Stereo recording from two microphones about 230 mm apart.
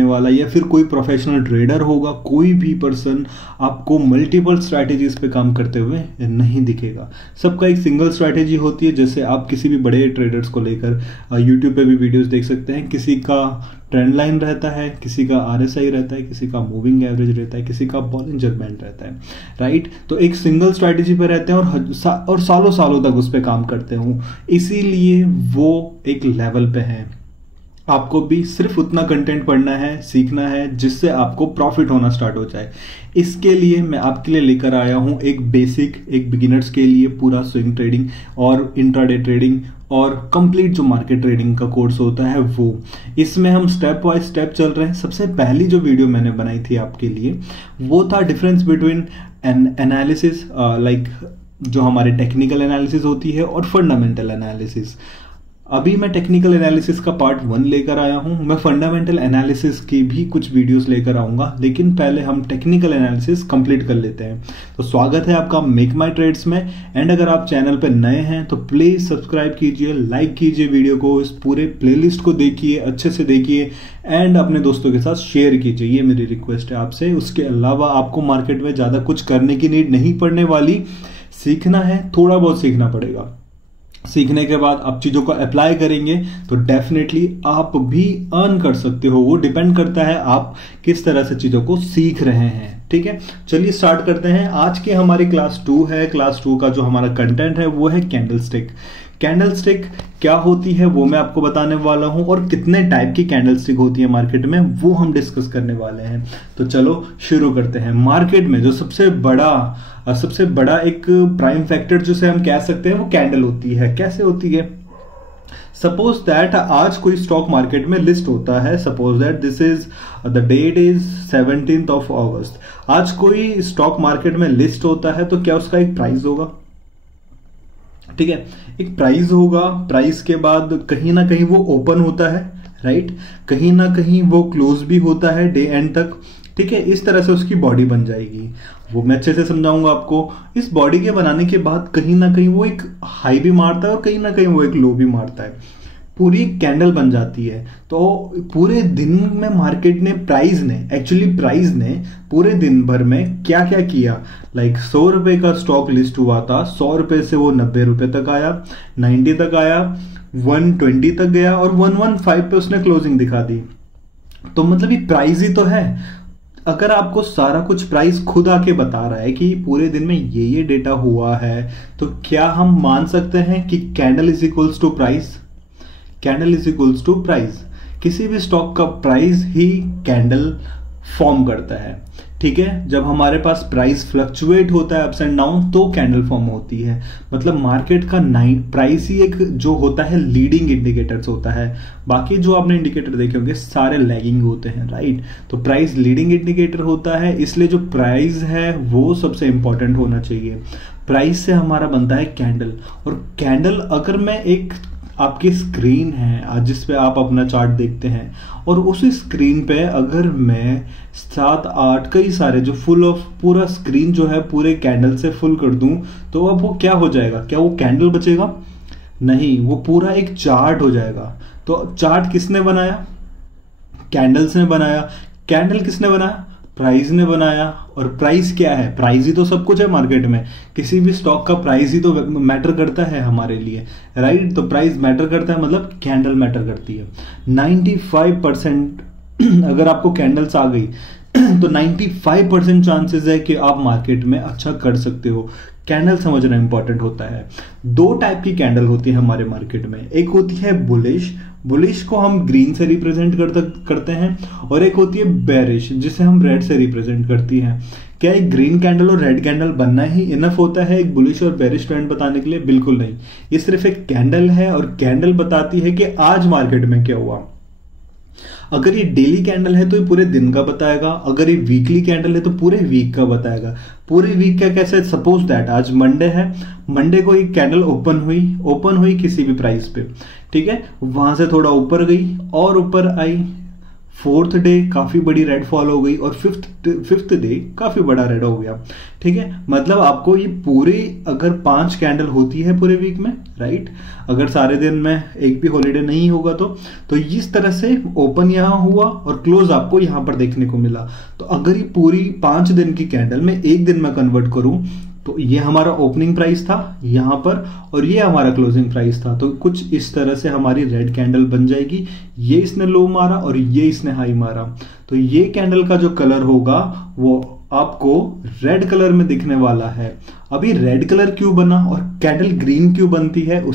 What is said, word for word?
वाला या फिर कोई प्रोफेशनल ट्रेडर होगा, कोई भी पर्सन आपको मल्टीपल स्ट्रैटेजीज पे काम करते हुए नहीं दिखेगा। सबका एक सिंगल स्ट्रैटेजी होती है। जैसे आप किसी भी बड़े ट्रेडर्स को लेकर यूट्यूब पे भी वीडियोस देख सकते हैं, किसी का ट्रेंड लाइन रहता है, किसी का आरएसआई रहता है, किसी का मूविंग एवरेज रहता है, किसी का बॉलिंजर बैंड रहता है, राइट। तो एक सिंगल स्ट्रैटेजी पे रहते हैं और सा, और सालों सालों तक उस पर काम करते हो, इसीलिए वो एक लेवल पे है। आपको भी सिर्फ उतना कंटेंट पढ़ना है, सीखना है जिससे आपको प्रॉफिट होना स्टार्ट हो जाए। इसके लिए मैं आपके लिए लेकर आया हूं एक बेसिक, एक बिगिनर्स के लिए पूरा स्विंग ट्रेडिंग और इंट्राडे ट्रेडिंग और कंप्लीट जो मार्केट ट्रेडिंग का कोर्स होता है वो। इसमें हम स्टेप बाय स्टेप चल रहे हैं। सबसे पहली जो वीडियो मैंने बनाई थी आपके लिए वो था difference between N analysis, like जो हमारे टेक्निकल एनालिसिस होती है और फंडामेंटल एनालिसिस। अभी मैं टेक्निकल एनालिसिस का पार्ट वन लेकर आया हूं। मैं फंडामेंटल एनालिसिस की भी कुछ वीडियोस लेकर आऊंगा, लेकिन पहले हम टेक्निकल एनालिसिस कंप्लीट कर लेते हैं। तो स्वागत है आपका मेक माई ट्रेड्स में। एंड अगर आप चैनल पर नए हैं तो प्लीज सब्सक्राइब कीजिए, लाइक कीजिए वीडियो को, इस पूरे प्लेलिस्ट को देखिए, अच्छे से देखिए एंड अपने दोस्तों के साथ शेयर कीजिए। ये मेरी रिक्वेस्ट है आपसे। उसके अलावा आपको मार्केट में ज्यादा कुछ करने की नीड नहीं पड़ने वाली। सीखना है, थोड़ा बहुत सीखना पड़ेगा। सीखने के बाद आप चीजों को अप्लाई करेंगे तो डेफिनेटली आप भी अर्न कर सकते हो। वो डिपेंड करता है आप किस तरह से चीजों को सीख रहे हैं, ठीक है। चलिए स्टार्ट करते हैं। आज की हमारी क्लास टू है। क्लास टू का जो हमारा कंटेंट है वो है कैंडलस्टिक। कैंडलस्टिक क्या होती है वो मैं आपको बताने वाला हूं, और कितने टाइप की कैंडलस्टिक होती है मार्केट में वो हम डिस्कस करने वाले हैं। तो चलो शुरू करते हैं। मार्केट में जो सबसे बड़ा सबसे बड़ा एक प्राइम फैक्टर जिसे हम कह सकते हैं वो कैंडल होती है। कैसे होती है? सपोज दैट आज कोई स्टॉक मार्केट में लिस्ट होता है। Suppose that this is the date is seventeenth of अगस्त। आज कोई स्टॉक मार्केट में लिस्ट होता है तो क्या उसका एक प्राइस होगा, ठीक है। एक प्राइस होगा, प्राइस के बाद कहीं ना कहीं वो ओपन होता है, राइट, कहीं ना कहीं वो क्लोज भी होता है डे एंड तक, ठीक है। इस तरह से उसकी बॉडी बन जाएगी। वो मैं अच्छे से समझाऊंगा आपको। इस बॉडी के बनाने के बाद कहीं ना कहीं वो एक हाई भी मारता है और कहीं ना कहीं वो एक लो भी मारता है। पूरी कैंडल बन जाती है। तो पूरे दिन में मार्केट ने, प्राइस ने एक्चुअली प्राइस ने पूरे दिन भर में क्या क्या किया। लाइक सौ रुपए का स्टॉक लिस्ट हुआ था, सौ रुपए से वो नब्बे रुपए तक आया, नब्बे तक आया, एक सौ बीस तक गया और एक सौ पंद्रह पे उसने क्लोजिंग दिखा दी। तो मतलब ये प्राइस ही तो है। अगर आपको सारा कुछ प्राइस खुद आके बता रहा है कि पूरे दिन में ये ये डेटा हुआ है, तो क्या हम मान सकते हैं कि candle is equals to price? Candle is equals to price. किसी भी स्टॉक का प्राइस ही कैंडल फॉर्म करता है, ठीक है। जब हमारे पास प्राइस फ्लक्चुएट होता है अप्स एंड डाउन तो कैंडल फॉर्म होती है। मतलब मार्केट का नाइन प्राइस ही एक जो होता है लीडिंग इंडिकेटर्स होता है। बाकी जो आपने इंडिकेटर देखे होंगे सारे लैगिंग होते हैं, राइट। तो प्राइस लीडिंग इंडिकेटर होता है, इसलिए जो प्राइस है वो सबसे इंपॉर्टेंट होना चाहिए। प्राइस से हमारा बनता है कैंडल, और कैंडल अगर मैं एक आपकी स्क्रीन है जिस पे आप अपना चार्ट देखते हैं, और उस स्क्रीन पे अगर मैं सात आठ कई सारे जो फुल ऑफ पूरा स्क्रीन जो है पूरे कैंडल से फुल कर दूं, तो अब वो क्या हो जाएगा? क्या वो कैंडल बचेगा? नहीं, वो पूरा एक चार्ट हो जाएगा। तो चार्ट किसने बनाया? कैंडल्स ने बनाया। कैंडल किसने बनाया? प्राइस ने बनाया। और प्राइस क्या है? प्राइस ही तो सब कुछ है मार्केट में। किसी भी स्टॉक का प्राइस ही तो मैटर करता है हमारे लिए, राइट। तो प्राइस मैटर करता है, मतलब कैंडल मैटर करती है। पचानवे परसेंट अगर आपको कैंडल्स आ गई तो पचानवे परसेंट चांसेस है कि आप मार्केट में अच्छा कर सकते हो। कैंडल समझना इंपॉर्टेंट होता है। दो टाइप की कैंडल होती है हमारे मार्केट में। एक होती है बुलिश, बुलिश को हम ग्रीन से रिप्रेजेंट करते करते हैं, और एक होती है बेरिश जिसे हम रेड से रिप्रेजेंट करती हैं। क्या एक ग्रीन कैंडल और रेड कैंडल बनना ही इनफ होता है एक बुलिश और बेरिश ट्रेंड बताने के लिए? बिल्कुल नहीं। ये सिर्फ एक कैंडल है, और कैंडल बताती है कि आज मार्केट में क्या हुआ। अगर ये डेली कैंडल है तो ये पूरे दिन का बताएगा, अगर ये वीकली कैंडल है तो पूरे वीक का बताएगा। पूरे वीक का कैसे? सपोज दैट आज मंडे है, मंडे को एक कैंडल ओपन हुई ओपन हुई किसी भी प्राइस पे, ठीक है। वहां से थोड़ा ऊपर गई और ऊपर आई। फोर्थ डे काफी बड़ी रेड फॉल हो गई, और फिफ्थ फिफ्थ डे काफी बड़ा रेड हो गया, ठीक है। मतलब आपको ये पूरे अगर पांच कैंडल होती है पूरे वीक में, राइट, अगर सारे दिन में एक भी हॉलीडे नहीं होगा तो तो इस तरह से ओपन यहां हुआ और क्लोज आपको यहां पर देखने को मिला। तो अगर ये पूरी पांच दिन की कैंडल में एक दिन में कन्वर्ट करूं तो ये हमारा ओपनिंग प्राइस था यहां पर, और ये हमारा क्लोजिंग प्राइस था। तो कुछ इस तरह से हमारी रेड कैंडल बन जाएगी। ये इसने लो मारा और ये इसने हाई मारा, तो ये कैंडल का जो कलर होगा वो आपको रेड कलर में दिखने वाला है। अभी रेड कलर क्यों बना और कैंडल ग्रीन क्यों बनती है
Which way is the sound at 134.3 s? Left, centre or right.
Right.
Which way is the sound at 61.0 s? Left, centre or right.
Right.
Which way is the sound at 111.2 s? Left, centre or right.
Right.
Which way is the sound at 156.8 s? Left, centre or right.
Right.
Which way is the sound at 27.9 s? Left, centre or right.
Right.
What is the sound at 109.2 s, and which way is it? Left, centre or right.
Speech, right.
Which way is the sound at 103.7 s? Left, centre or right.
Right.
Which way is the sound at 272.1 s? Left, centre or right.
Right.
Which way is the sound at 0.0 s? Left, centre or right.
Right.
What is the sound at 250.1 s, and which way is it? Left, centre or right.
Speech, right.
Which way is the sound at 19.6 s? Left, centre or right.
Right.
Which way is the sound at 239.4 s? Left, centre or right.
Right.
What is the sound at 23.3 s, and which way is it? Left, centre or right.
Speech, right.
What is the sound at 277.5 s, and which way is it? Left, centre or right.
Speech, right.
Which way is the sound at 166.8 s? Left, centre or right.
Right.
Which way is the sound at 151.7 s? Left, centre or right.
Right.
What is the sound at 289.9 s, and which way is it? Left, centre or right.
Speech, right.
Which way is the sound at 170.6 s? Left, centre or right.
Right.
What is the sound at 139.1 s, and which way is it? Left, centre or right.
Speech, right.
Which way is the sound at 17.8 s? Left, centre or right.
Right.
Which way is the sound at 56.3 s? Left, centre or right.
Right.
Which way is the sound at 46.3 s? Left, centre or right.
Right.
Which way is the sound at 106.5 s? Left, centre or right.
Right.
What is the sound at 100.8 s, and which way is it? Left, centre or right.
Speech, right.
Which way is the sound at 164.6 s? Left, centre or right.
Right.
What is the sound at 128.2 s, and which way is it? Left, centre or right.
Speech, right.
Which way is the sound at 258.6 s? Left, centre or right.
Right.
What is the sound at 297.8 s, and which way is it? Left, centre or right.
Speech, right.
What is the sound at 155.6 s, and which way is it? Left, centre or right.
Speech, centre.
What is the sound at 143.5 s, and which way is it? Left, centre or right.
Speech, right.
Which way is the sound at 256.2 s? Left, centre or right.
Right.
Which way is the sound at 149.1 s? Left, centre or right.
Right.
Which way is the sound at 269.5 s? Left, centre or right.
Right.